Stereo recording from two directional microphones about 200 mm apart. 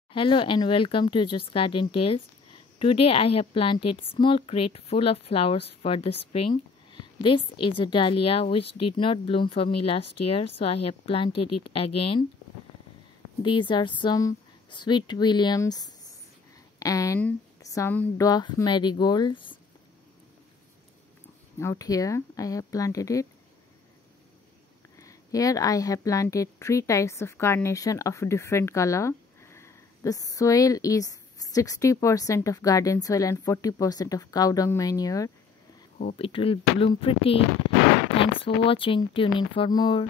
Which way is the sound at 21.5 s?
15° left (ahead or behind).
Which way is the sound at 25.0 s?
15° left (ahead or behind).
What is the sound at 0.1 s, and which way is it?
A woman's voice, 25° left (ahead or behind).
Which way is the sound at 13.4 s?
25° left (ahead or behind).